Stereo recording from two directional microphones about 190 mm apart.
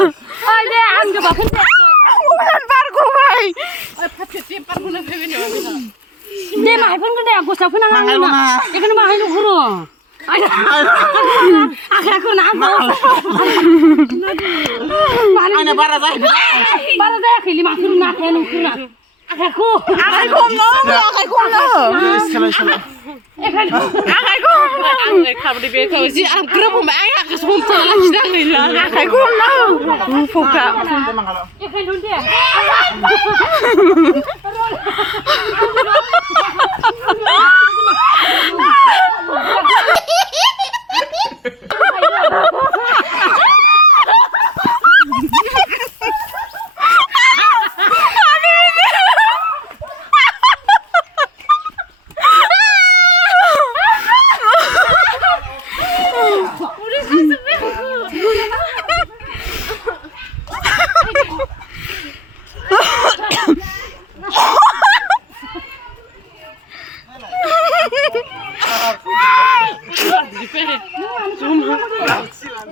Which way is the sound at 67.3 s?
Centre (ahead or behind).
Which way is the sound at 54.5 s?
5° right (ahead or behind).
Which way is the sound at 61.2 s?
5° right (ahead or behind).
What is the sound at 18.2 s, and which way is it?
Speech, 10° right (ahead or behind).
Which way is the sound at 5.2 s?
30° right (ahead or behind).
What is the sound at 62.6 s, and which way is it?
Cough, 5° right (ahead or behind).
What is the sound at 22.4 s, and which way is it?
Speech, 40° right (ahead or behind).